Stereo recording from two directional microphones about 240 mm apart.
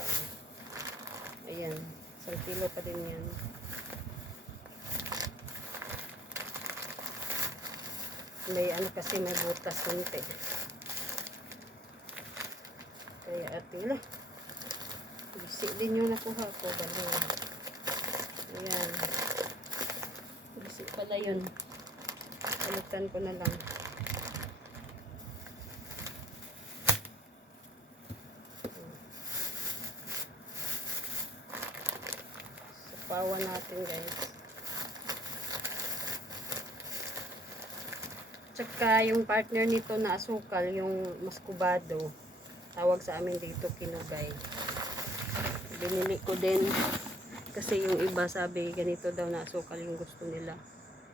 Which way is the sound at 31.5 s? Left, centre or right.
Centre.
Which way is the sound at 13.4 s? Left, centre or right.
Centre.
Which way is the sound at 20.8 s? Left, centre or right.
Centre.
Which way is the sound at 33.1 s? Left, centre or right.
Centre.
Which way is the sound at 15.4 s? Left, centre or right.
Centre.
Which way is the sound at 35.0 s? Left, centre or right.
Centre.